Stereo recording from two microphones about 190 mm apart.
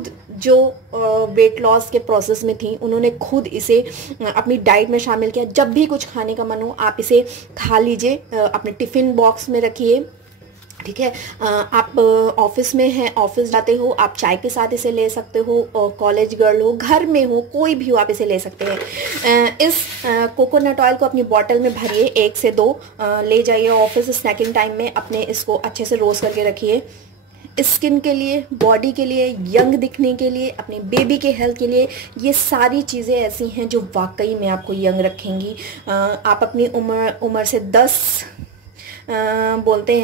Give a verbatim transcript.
जो weight loss के process में थी उन्होंने खुद इसे अपनी डाइट में शामिल किया। जब भी कुछ खाने का मन हो आप इसे खा लीजिए, अपने टिफ़िन बॉक्स में रखिए, ठीक है। आप ऑफिस में हैं, ऑफिस जाते हो, आप चाय के साथ इसे ले सकते हो, कॉलेज गर्ल हो, घर में हो, कोई भी हो, आप इसे ले सकते हैं। इस कोकोनट ऑयल को अपनी बॉटल में भरिए, एक से दो ले जाइए ऑफिस स्नैकिंग टाइम में, अपने इसको अच्छे से रोस्ट करके रखिए। स्किन के लिए, बॉडी के लिए, यंग दिखने के लिए, अपने बेबी के हेल्थ के लिए, ये सारी चीज़ें ऐसी हैं जो वाकई में आपको यंग रखेंगी। आप अपनी उम्र उम्र से दस बोलते हैं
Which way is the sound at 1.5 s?
40° right (ahead or behind).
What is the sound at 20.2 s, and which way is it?
A woman's voice, 50° right (ahead or behind).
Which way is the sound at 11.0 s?
45° right (ahead or behind).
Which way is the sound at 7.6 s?
45° right (ahead or behind).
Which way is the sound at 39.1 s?
55° right (ahead or behind).